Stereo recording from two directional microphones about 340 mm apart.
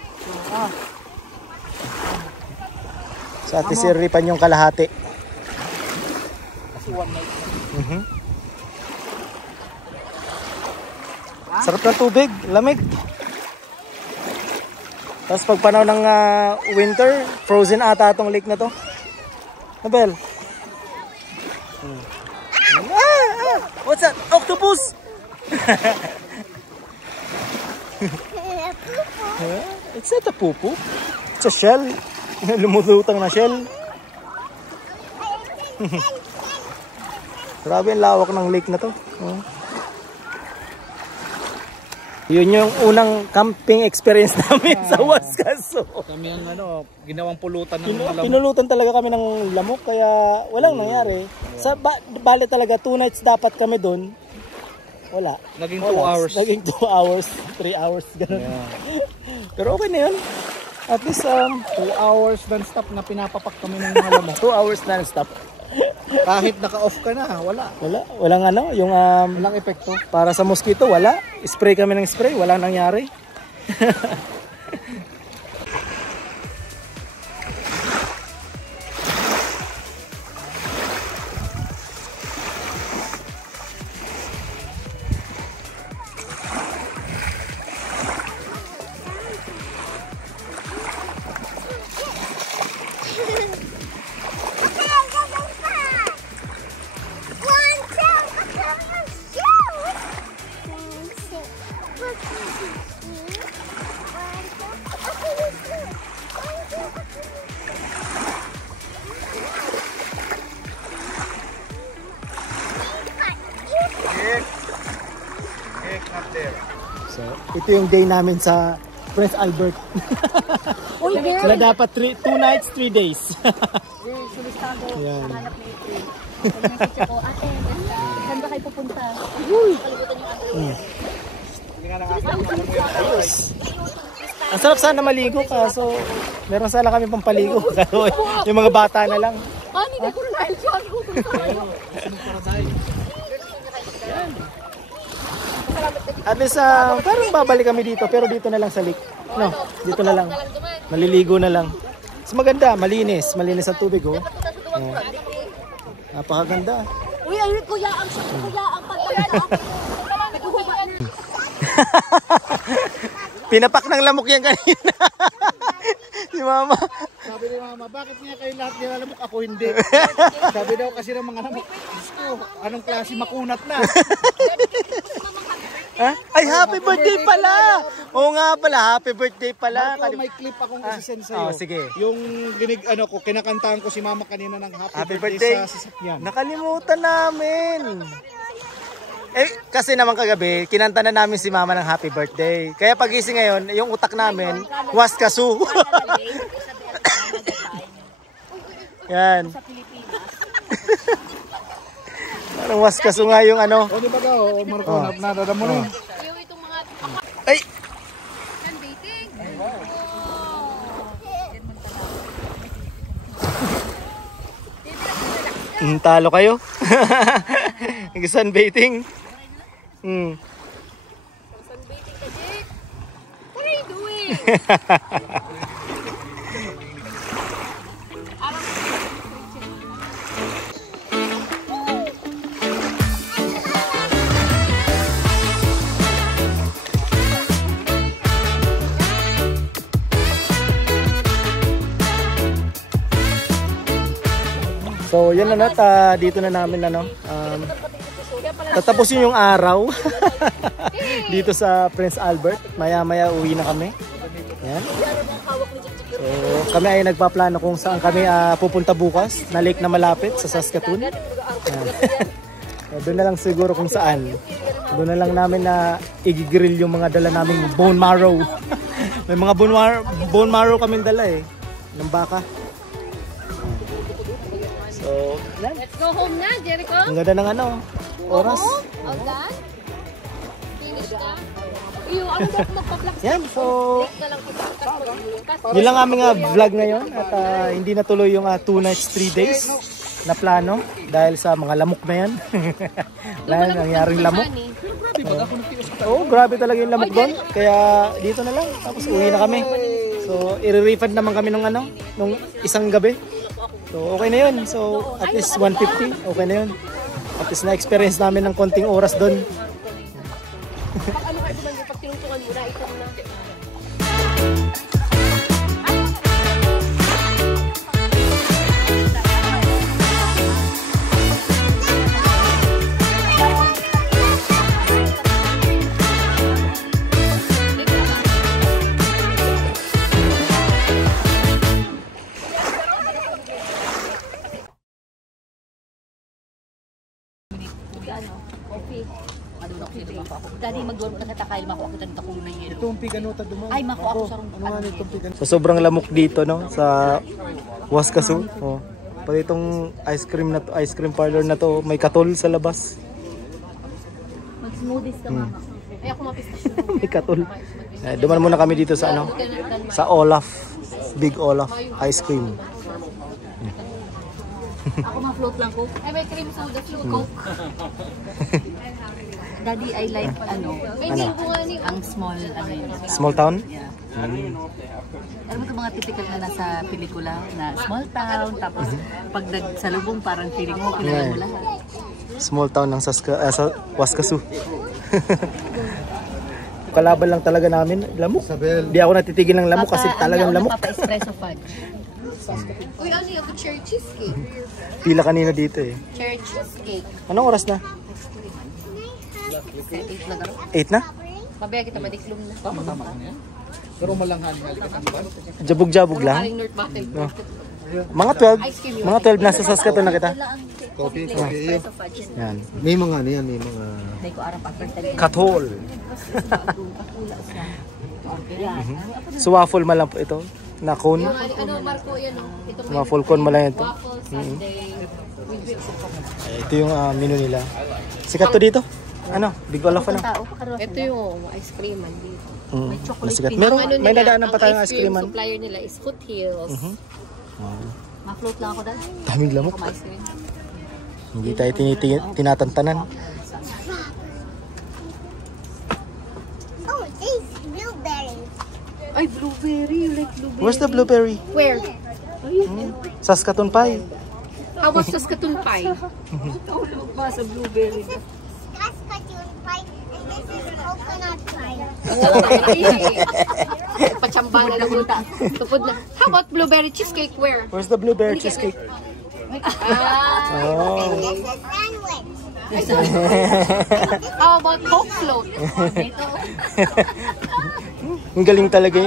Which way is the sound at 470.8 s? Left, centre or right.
Centre.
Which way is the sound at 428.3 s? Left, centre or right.
Centre.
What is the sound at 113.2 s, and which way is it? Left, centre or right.
Music, right.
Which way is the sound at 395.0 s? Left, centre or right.
Centre.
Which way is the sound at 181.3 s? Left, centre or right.
Centre.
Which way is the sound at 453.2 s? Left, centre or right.
Centre.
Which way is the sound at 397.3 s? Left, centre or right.
Centre.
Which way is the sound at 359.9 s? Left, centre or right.
Centre.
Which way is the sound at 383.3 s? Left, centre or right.
Centre.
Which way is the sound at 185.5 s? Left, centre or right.
Left.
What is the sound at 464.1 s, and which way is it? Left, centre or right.
Speech, right.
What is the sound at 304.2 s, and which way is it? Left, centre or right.
Speech, centre.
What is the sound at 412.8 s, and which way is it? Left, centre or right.
A man's voice, centre.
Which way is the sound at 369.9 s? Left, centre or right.
Centre.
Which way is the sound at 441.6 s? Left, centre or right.
Centre.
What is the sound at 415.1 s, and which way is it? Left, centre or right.
Speech, centre.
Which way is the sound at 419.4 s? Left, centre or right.
Centre.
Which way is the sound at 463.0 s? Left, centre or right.
Centre.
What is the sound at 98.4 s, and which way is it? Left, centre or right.
Music, right.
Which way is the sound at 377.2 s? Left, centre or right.
Centre.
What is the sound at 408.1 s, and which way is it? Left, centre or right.
Speech, centre.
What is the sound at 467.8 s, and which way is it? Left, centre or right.
Speech, centre.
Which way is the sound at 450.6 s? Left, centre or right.
Centre.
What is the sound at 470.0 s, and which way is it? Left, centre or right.
Speech, right.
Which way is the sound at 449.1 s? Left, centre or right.
Right.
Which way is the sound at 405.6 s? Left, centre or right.
Centre.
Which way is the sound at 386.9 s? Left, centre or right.
Centre.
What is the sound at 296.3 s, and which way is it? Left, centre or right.
Speech, centre.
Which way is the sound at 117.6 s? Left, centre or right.
Centre.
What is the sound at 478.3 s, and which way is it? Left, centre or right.
Speech, centre.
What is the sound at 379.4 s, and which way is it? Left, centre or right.
A woman's voice, centre.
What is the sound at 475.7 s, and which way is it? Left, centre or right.
Speech, centre.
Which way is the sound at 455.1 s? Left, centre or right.
Right.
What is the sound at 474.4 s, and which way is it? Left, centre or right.
Speech, right.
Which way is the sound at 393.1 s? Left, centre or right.
Left.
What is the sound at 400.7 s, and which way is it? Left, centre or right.
Speech, centre.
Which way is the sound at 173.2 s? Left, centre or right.
Centre.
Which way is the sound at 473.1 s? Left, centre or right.
Centre.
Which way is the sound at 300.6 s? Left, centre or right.
Centre.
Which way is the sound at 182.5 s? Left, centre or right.
Left.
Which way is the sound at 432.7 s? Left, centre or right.
Centre.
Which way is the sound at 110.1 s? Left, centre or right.
Right.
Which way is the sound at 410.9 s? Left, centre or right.
Right.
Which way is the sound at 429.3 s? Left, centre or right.
Centre.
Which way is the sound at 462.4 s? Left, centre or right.
Centre.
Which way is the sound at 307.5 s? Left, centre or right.
Centre.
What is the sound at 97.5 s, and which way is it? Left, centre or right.
Splash, right.